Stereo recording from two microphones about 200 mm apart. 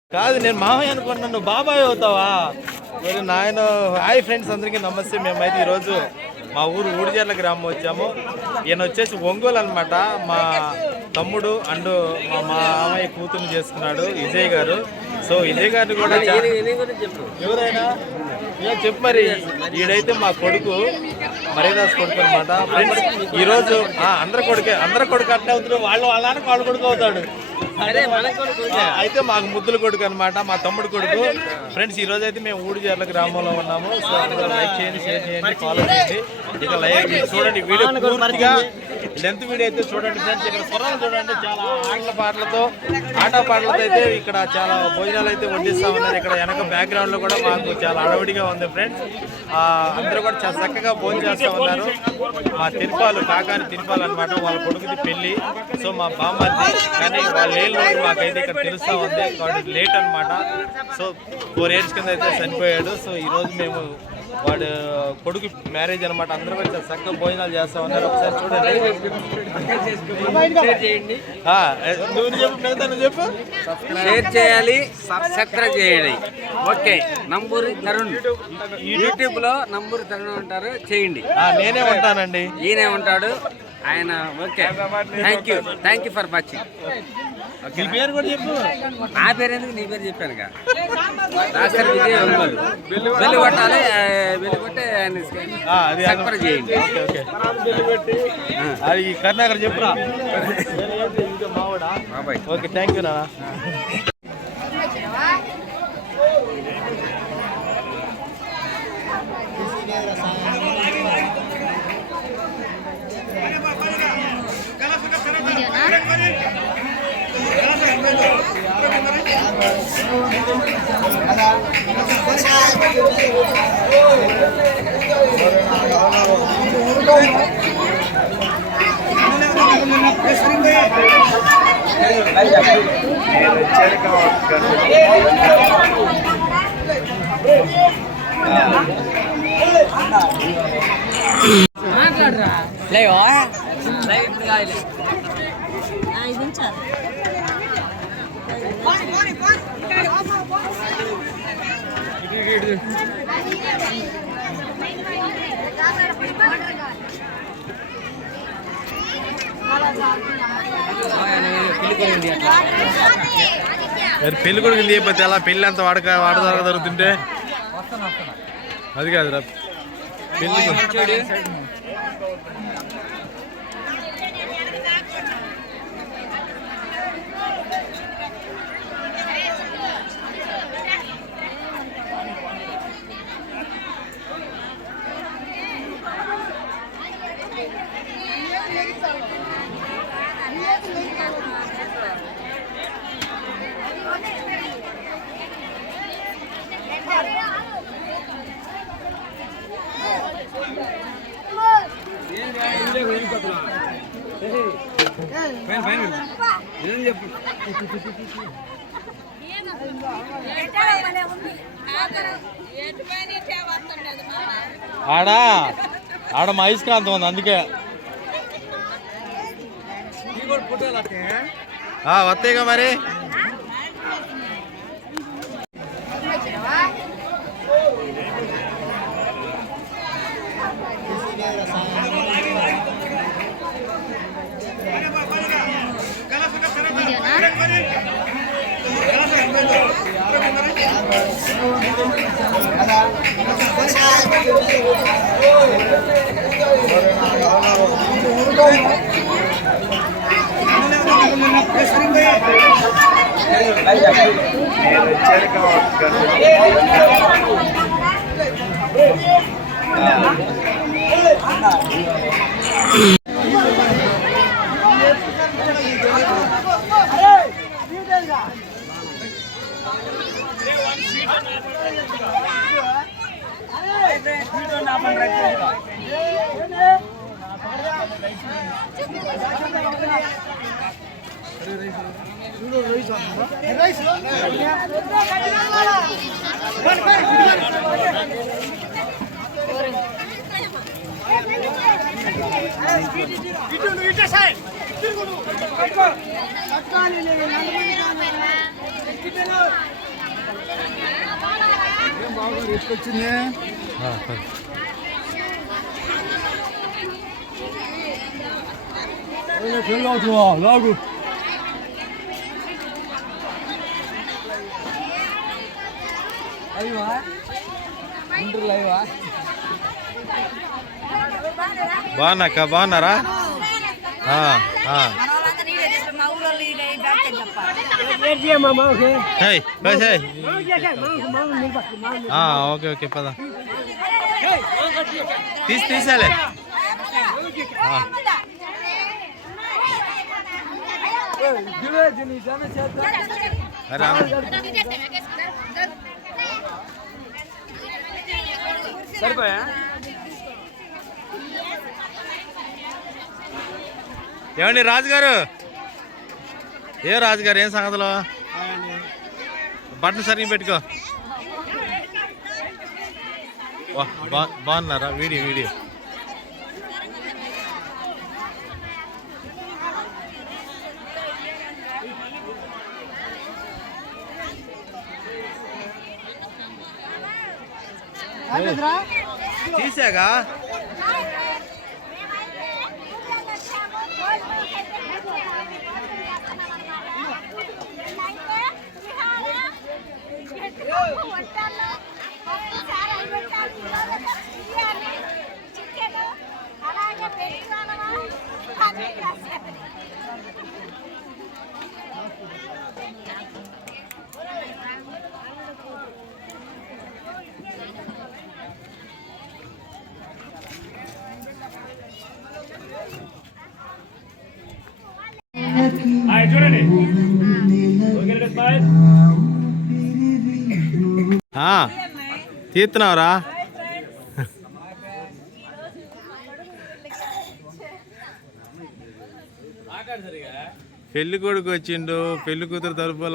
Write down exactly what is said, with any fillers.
కాదు నేను మామయ్య అనుకున్నా, నువ్వు బాబాయ్ అవుతావా? మరి నాయన. హాయ్ ఫ్రెండ్స్, అందరికీ నమస్తే. మేమైతే ఈరోజు మా ఊరు ఊడిజర్ల గ్రామం వచ్చాము. ఈయన వచ్చేసి ఒంగోలు అనమాట. మా తమ్ముడు అండ్ మా మామయ్య కూతురు చేసుకున్నాడు విజయ్ గారు. సో విజయ్ గారిని కూడా ఎవరైనా చెప్పు. మరి ఈడైతే మా కొడుకు మరీదాస్ కొడుకు అనమాట. ఫ్రెండ్స్ ఈరోజు అందరి కొడుకే అందరి కొడుకు అట్టే అవుతాడు. వాళ్ళు వాళ్ళని వాళ్ళ కొడుకు అవుతాడు. అయితే మాకు ముద్దుల కొడుకు అనమాట, మా తమ్ముడు కొడుకు. ఫ్రెండ్స్ ఈ రోజు అయితే మేము ఊడిజర్ల గ్రామంలో ఉన్నాము. సో అందరూ లైక్ చేయండి, షేర్ చేయండి, ఫాలో చేయండి. ఇక లైక్ చూడండి, వీడియో పూర్తిగా లెంత్ వీడియో అయితే చూడండి ఫ్రెండ్స్. ఇక్కడ స్వరాలు చూడండి, చాలా ఆటల పాటలతో ఆట పాటలతో అయితే ఇక్కడ చాలా భోజనాలు అయితే వడ్డిస్తామన్నారు. ఇక్కడ వెనక బ్యాక్గ్రౌండ్ లో కూడా మాకు చాలా అడవిడిగా ఉంది ఫ్రెండ్స్. అందరూ కూడా చాలా చక్కగా భోజనం చేస్తా ఉన్నారు. మా తిరుపాలు కాకాని తిరుపాలు అనమాట, వాళ్ళ కొడుకుది పెళ్లి. సో మా బామ్మది, కానీ వాళ్ళు లేని రోజు మాకైతే ఇక్కడ తెలుస్తూ ఉంది. కాబట్టి లేట్ అనమాట. సో ఫోర్ ఇయర్స్ కింద అయితే చనిపోయాడు. సో ఈరోజు మేము వాడు కొడుకు మ్యారేజ్ అనమాట. అందరూ కూడా చాలా చక్కగా భోజనాలు చేస్తా ఉన్నారు. ఒకసారి చూడండి. నువ్వు చెప్పు, మిగతా నువ్వు చెప్పు. షేర్ చేయాలి, సబ్స్క్రైబ్ చేయాలి. ఓకే, నంబూరి తరుణ్ యూట్యూబ్ లో నంబూరి తరుణ్ అంటారు, చేయండి. నేనే ఉంటానండి, ఈయనే ఉంటాడు ఆయన. Okay, thank you thank you for watching. నీ పేరు కూడా చెప్పు. నా పేరు ఎందుకు, నీ పేరు చెప్పాను కదా. రాష్ట్ర విజయ్ ఒంగోలు. బెల్లి కొట్టాలి, బెల్లి కొట్టి సబ్స్క్రైబ్ చేయండి. అది కర్ణాకర్ చెప్పురా. ఓకే, థ్యాంక్ యూ నాన్న. మాట్లాడరా లేవా ఇప్పుడు కాయలే ఐదు నిమిషాలు. పెళ్లి కొడుకు తీయకపోతే ఎలా? పెళ్లి అంతా వాడక వాడదాకా జరుగుతుంటే అది కాదురా పెళ్లి. ఆడా ఆడ మా ఐస్క్రాంతం ఉంది అందుకే వస్తాయిగా మరి. 全老出啊，老goed. Live ah? Mundur live ah? Bana ka bana ra? Ha ha. Dia mama okay. Hey, bas hey. Ah, okay okay pada. Tis tis ale. Ah. ఏమండి రాజు గారు ఏ రాజు గారు ఏం సంగతులు బట్టలు సరిగ్గా పెట్టుకో బాగున్నారా వీడియో వీడియో తీసాగా Hai చూడండి ఓకే స్మైల్ ఆ తీస్తున్నావరా పెళ్లి కొడుకు వచ్చిండు పెళ్లి కూతురు తరపుల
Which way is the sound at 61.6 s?
5° left (ahead or behind).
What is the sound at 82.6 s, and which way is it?
Speech, 10° right (ahead or behind).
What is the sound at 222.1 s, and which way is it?
Speech, centre (ahead or behind).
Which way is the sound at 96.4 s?
30° left (ahead or behind).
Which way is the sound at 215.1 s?
20° right (ahead or behind).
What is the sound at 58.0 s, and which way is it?
Speech, 5° left (ahead or behind).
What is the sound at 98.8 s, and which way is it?
A man's voice, 10° left (ahead or behind).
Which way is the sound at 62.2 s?
20° left (ahead or behind).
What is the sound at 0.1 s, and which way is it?
Speech, 10° left (ahead or behind).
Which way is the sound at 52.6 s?
5° left (ahead or behind).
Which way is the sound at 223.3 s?
15° right (ahead or behind).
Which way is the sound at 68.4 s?
20° left (ahead or behind).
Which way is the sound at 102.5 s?
5° left (ahead or behind).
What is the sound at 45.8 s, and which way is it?
Speech, 10° left (ahead or behind).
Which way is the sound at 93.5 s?
5° left (ahead or behind).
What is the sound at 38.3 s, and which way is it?
Speech, 5° left (ahead or behind).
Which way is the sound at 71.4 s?
5° left (ahead or behind).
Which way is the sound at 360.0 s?
5° right (ahead or behind).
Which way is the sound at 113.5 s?
50° right (ahead or behind).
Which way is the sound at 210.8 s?
50° right (ahead or behind).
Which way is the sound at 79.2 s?
10° right (ahead or behind).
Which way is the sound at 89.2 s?
10° right (ahead or behind).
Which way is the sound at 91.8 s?
35° left (ahead or behind).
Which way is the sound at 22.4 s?
10° left (ahead or behind).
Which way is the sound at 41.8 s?
5° left (ahead or behind).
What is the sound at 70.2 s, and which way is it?
Speech, 30° left (ahead or behind).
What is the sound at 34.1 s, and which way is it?
A man's voice, 30° right (ahead or behind).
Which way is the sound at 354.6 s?
10° right (ahead or behind).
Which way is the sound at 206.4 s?
30° right (ahead or behind).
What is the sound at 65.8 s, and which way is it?
Speech, 10° left (ahead or behind).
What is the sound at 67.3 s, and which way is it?
Speech, 10° left (ahead or behind).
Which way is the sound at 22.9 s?
10° left (ahead or behind).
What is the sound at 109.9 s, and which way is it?
Chatter, 45° right (ahead or behind).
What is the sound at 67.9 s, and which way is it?
Speech, 30° left (ahead or behind).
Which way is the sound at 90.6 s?
5° left (ahead or behind).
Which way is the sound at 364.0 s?
30° right (ahead or behind).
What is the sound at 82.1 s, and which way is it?
Speech, centre (ahead or behind).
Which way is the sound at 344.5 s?
40° right (ahead or behind).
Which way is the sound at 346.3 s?
15° right (ahead or behind).